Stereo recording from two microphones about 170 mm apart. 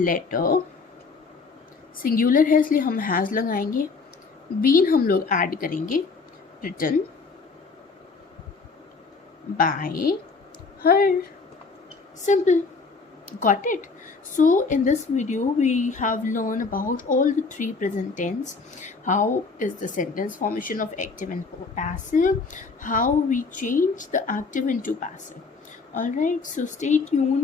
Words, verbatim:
Letter, singular है इसलिए हम हैज़ लगाएंगे, बीन हम लोग ऐड करेंगे, written by her, simple. Got it? So in this video we have learned about all the three present tense, how is the sentence formation of active and passive, how we change the active into passive. All right, so stay tuned.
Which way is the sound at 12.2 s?
45° left (ahead or behind).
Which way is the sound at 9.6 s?
55° left (ahead or behind).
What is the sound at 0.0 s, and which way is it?
A woman's voice, 55° left (ahead or behind).